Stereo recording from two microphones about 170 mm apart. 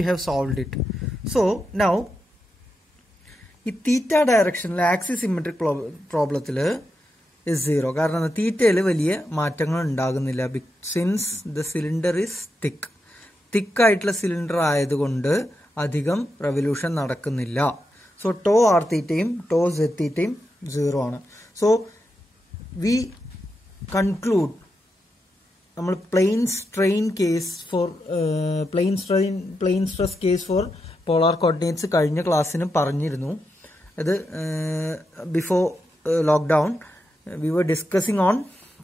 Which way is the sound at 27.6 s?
35° left (ahead or behind).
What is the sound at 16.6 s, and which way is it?
Speech, 15° left (ahead or behind).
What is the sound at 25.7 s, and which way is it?
Speech, 20° left (ahead or behind).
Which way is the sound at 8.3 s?
10° left (ahead or behind).